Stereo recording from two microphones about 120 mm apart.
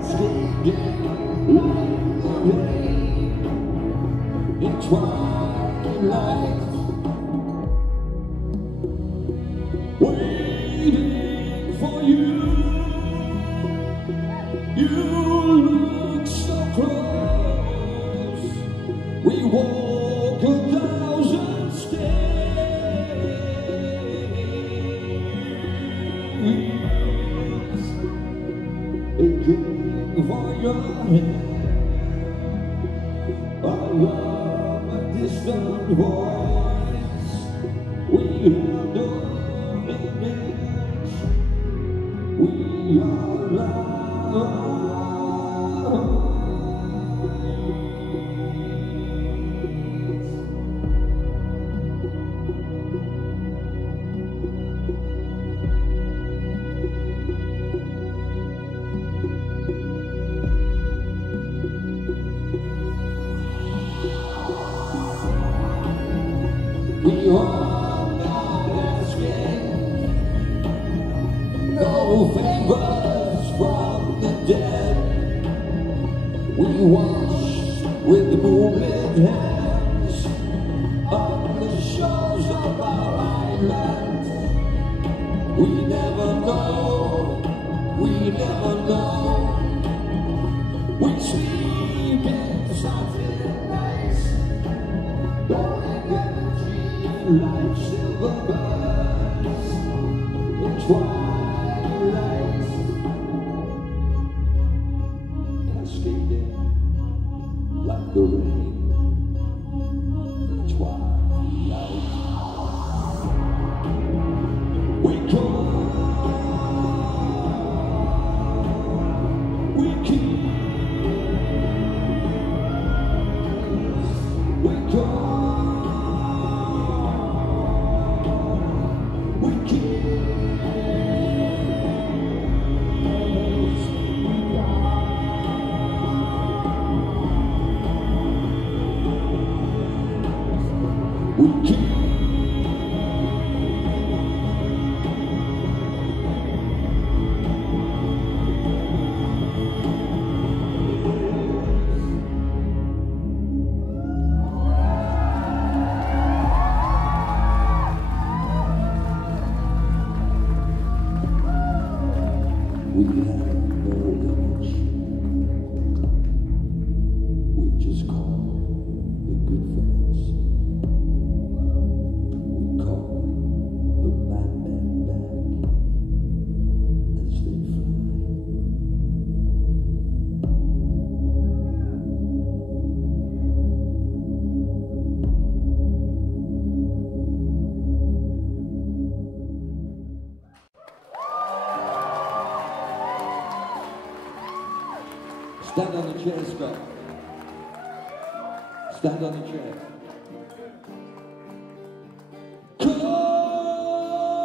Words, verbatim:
In twilight, waiting for you. You look so close. We walk a thousand stairs, aching for your hand. I love a distant voice. We have no image. We are lies. We are not asking no favors from the dead. We wash with moving hands on the shores of our island. We never know, we never know. We sleep in something nice, like silver birds in twilight, cascading like the rain in twilight. We come, we keep, we come. We keep We have no image. We just call the good friends. We call the madmen back as they fly. Stand on the chair, Scott. Stand on the chair.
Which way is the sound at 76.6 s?
50° right (ahead or behind).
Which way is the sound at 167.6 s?
50° right (ahead or behind).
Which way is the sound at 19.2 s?
50° right (ahead or behind).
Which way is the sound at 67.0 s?
50° right (ahead or behind).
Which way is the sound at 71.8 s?
45° right (ahead or behind).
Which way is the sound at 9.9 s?
50° right (ahead or behind).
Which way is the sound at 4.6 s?
50° right (ahead or behind).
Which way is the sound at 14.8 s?
50° right (ahead or behind).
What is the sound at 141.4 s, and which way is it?
Music, 50° right (ahead or behind).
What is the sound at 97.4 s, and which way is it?
Music, 50° right (ahead or behind).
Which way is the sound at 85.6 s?
50° right (ahead or behind).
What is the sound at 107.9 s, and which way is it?
Music, 50° right (ahead or behind).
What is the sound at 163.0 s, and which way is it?
Music, 50° right (ahead or behind).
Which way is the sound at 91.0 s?
50° right (ahead or behind).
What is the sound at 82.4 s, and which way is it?
Music, 50° right (ahead or behind).